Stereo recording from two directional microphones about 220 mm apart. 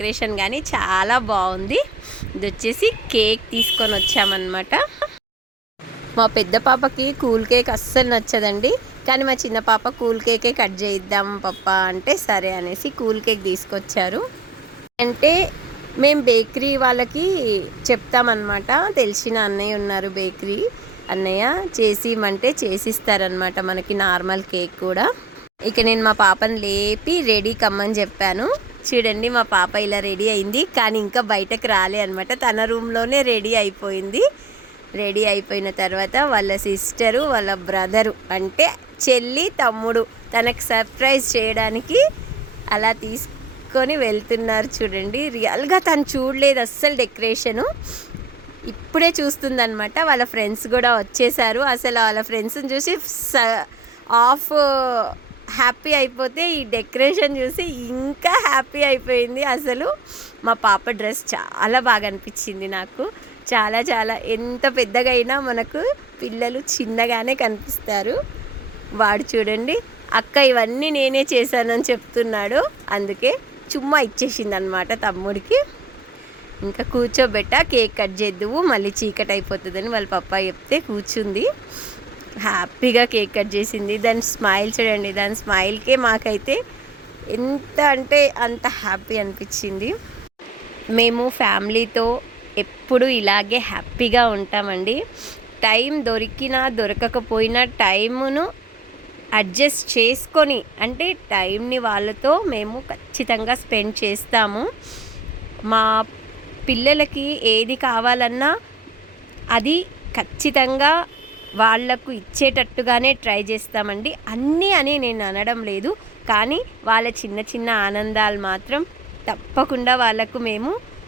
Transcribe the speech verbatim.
Decoration కానీ చాలా బాగుంది. ఇది వచ్చేసి కేక్ తీసుకొని వచ్చామన్నమాట. మా పెద్ద పాపకి కూల్ కేక్ అస్సలు నచ్చదండి, కానీ మా చిన్న పాప కూల్ కేకే కట్ చేయిద్దాం పప్ప అంటే సరే అనేసి కూల్ కేక్ తీసుకొచ్చారు. అంటే మేము బేకరీ వాళ్ళకి చెప్తామన్నమాట, తెలిసిన అన్నయ్య ఉన్నారు బేకరీ అన్నయ్య, చేసి ఇవ్వమంటే చేసిస్తారనమాట మనకి నార్మల్ కేక్ కూడా. ఇక నేను మా పాపని లేపి రెడీ కమ్మని చెప్పాను. చూడండి మా పాప ఇలా రెడీ అయింది, కానీ ఇంకా బయటకు రాలే అనమాట, తన రూమ్లోనే రెడీ అయిపోయింది. రెడీ అయిపోయిన తర్వాత వాళ్ళ సిస్టరు వాళ్ళ బ్రదరు అంటే చెల్లి తమ్ముడు తనకు సర్ప్రైజ్ చేయడానికి అలా తీసుకొని వెళ్తున్నారు. చూడండి రియల్గా తను చూడలేదు అస్సలు డెకరేషను, ఇప్పుడే చూస్తుందన్నమాట. వాళ్ళ ఫ్రెండ్స్ కూడా వచ్చేసారు. అసలు వాళ్ళ ఫ్రెండ్స్ని చూసి ఆఫ్ హ్యాపీ అయిపోతే ఈ డెకరేషన్ చూసి ఇంకా హ్యాపీ అయిపోయింది. అసలు మా పాప డ్రెస్ చాలా బాగా అనిపించింది నాకు, చాలా చాలా. ఎంత పెద్దగా అయినా మనకు పిల్లలు చిన్నగానే కనిపిస్తారు. వాడు చూడండి అక్క ఇవన్నీ నేనే చేశానని చెప్తున్నాడు, అందుకే చుమ్మా ఇచ్చేసింది అనమాట తమ్ముడికి. ఇంకా కూర్చోబెట్ట కేక్ కట్ చేద్దువు మళ్ళీ చీకటి అయిపోతుందని వాళ్ళ పప్పా చెప్తే కూర్చుంది. హ్యాపీగా కేక్ కట్ చేసింది. దాని స్మైల్ చూడండి, దాని స్మైల్కే మాకైతే ఎంత అంటే అంత హ్యాపీ అనిపించింది. మేము ఫ్యామిలీతో ఎప్పుడు ఇలాగే హ్యాపీగా ఉంటామండి. టైం దొరికినా దొరకకపోయినా టైమును అడ్జస్ట్ చేసుకొని అంటే టైంని వాళ్ళతో మేము ఖచ్చితంగా స్పెండ్ చేస్తాము. మా పిల్లలకి ఏది కావాలన్నా అది ఖచ్చితంగా వాళ్లకు ఇచ్చేటట్టుగానే ట్రై చేస్తామండి. అన్నీ అని నేను అనడం లేదు, కానీ వాళ్ళ చిన్న చిన్న ఆనందాలు మాత్రం తప్పకుండా వాళ్ళకు మేము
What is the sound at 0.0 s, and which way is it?
Speech, 5° right (ahead or behind).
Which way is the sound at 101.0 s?
10° right (ahead or behind).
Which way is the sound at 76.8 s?
10° right (ahead or behind).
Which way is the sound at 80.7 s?
10° right (ahead or behind).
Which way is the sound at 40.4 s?
10° right (ahead or behind).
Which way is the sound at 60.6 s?
10° right (ahead or behind).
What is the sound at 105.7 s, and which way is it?
Speech, 10° right (ahead or behind).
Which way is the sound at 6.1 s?
20° right (ahead or behind).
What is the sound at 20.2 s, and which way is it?
Speech, 15° right (ahead or behind).